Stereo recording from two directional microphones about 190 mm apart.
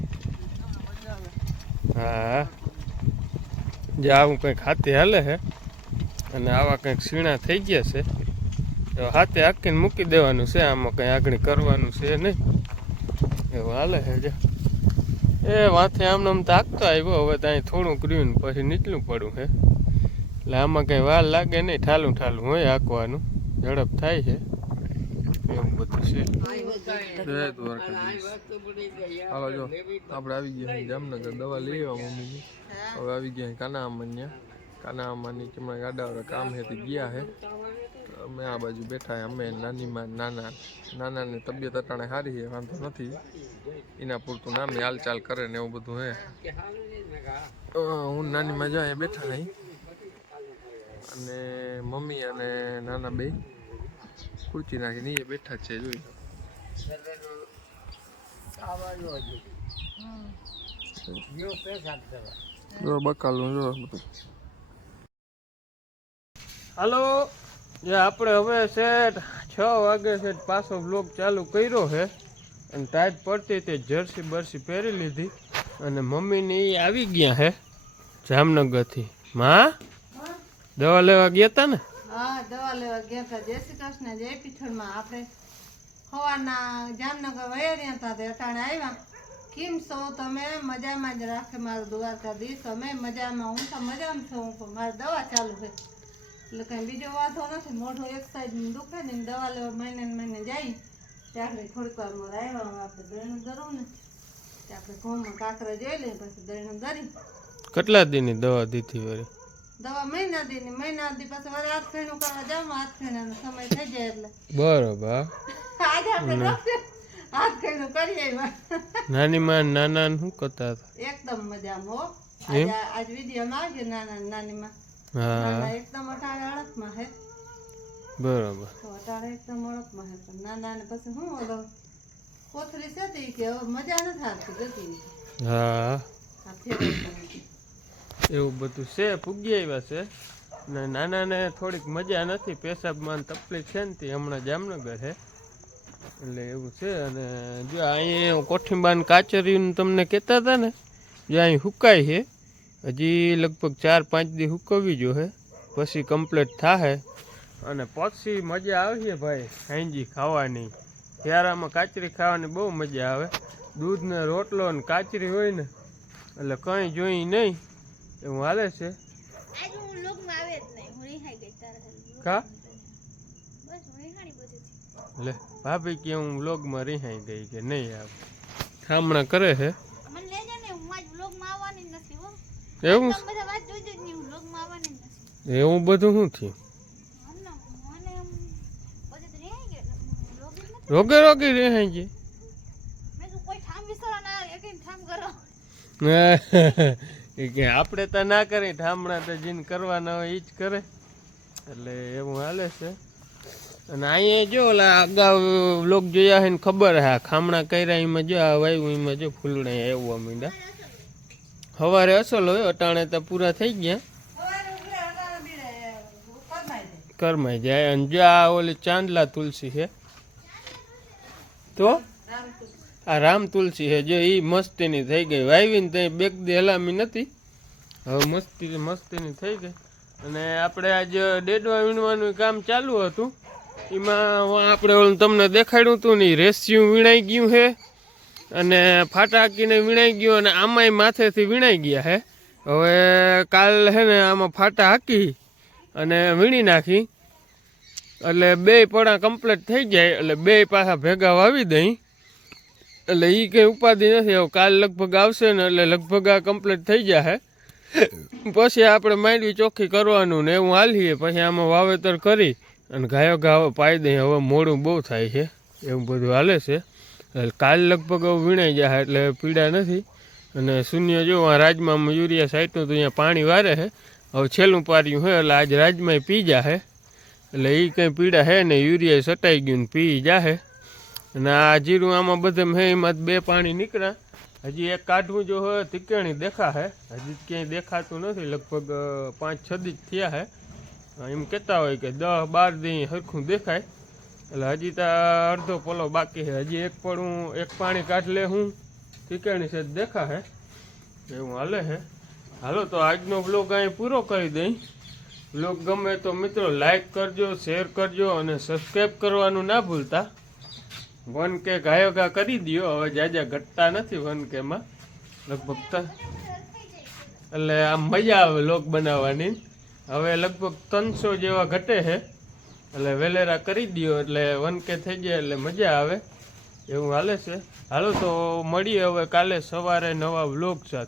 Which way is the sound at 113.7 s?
20° right (ahead or behind).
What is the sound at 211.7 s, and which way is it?
Speech, centre (ahead or behind).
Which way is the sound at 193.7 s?
5° right (ahead or behind).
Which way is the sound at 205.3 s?
Centre (ahead or behind).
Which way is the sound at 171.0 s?
55° left (ahead or behind).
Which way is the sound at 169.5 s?
65° left (ahead or behind).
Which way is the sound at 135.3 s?
15° right (ahead or behind).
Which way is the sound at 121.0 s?
10° left (ahead or behind).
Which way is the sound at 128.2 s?
10° right (ahead or behind).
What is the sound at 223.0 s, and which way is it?
Speech, 5° left (ahead or behind).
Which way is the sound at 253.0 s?
5° right (ahead or behind).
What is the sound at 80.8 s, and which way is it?
Speech, 10° right (ahead or behind).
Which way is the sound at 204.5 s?
50° left (ahead or behind).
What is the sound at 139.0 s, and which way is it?
Speech, 10° left (ahead or behind).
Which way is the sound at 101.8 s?
20° left (ahead or behind).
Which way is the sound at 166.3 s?
10° left (ahead or behind).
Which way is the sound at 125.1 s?
5° right (ahead or behind).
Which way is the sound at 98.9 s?
10° left (ahead or behind).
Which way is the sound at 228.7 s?
15° left (ahead or behind).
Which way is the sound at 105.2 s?
Centre (ahead or behind).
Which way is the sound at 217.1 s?
5° right (ahead or behind).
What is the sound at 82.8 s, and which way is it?
Speech, 5° left (ahead or behind).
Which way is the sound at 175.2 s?
10° left (ahead or behind).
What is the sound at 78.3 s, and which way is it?
Speech, 10° right (ahead or behind).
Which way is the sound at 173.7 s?
55° left (ahead or behind).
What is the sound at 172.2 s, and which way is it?
Speech, 15° left (ahead or behind).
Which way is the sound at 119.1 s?
10° right (ahead or behind).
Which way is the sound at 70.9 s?
15° left (ahead or behind).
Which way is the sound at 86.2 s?
5° left (ahead or behind).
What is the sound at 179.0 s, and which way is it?
Speech, centre (ahead or behind).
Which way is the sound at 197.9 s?
Centre (ahead or behind).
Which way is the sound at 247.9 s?
20° right (ahead or behind).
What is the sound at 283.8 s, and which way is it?
Speech, 5° left (ahead or behind).